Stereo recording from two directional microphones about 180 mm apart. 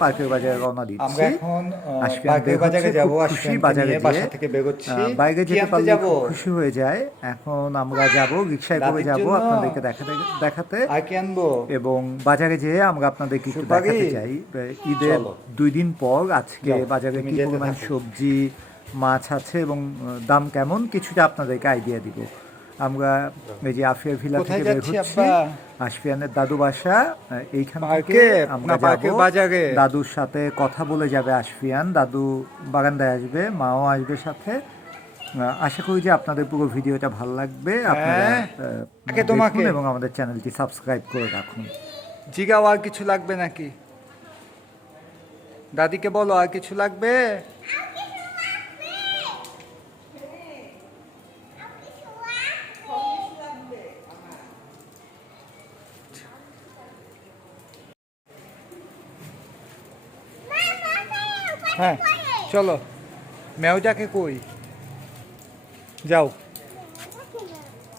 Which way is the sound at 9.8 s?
15° left (ahead or behind).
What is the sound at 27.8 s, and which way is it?
Speech, 20° right (ahead or behind).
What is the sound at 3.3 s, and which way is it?
Speech, 15° left (ahead or behind).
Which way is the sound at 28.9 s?
10° right (ahead or behind).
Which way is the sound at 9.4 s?
Centre (ahead or behind).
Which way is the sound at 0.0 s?
15° left (ahead or behind).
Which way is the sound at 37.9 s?
Centre (ahead or behind).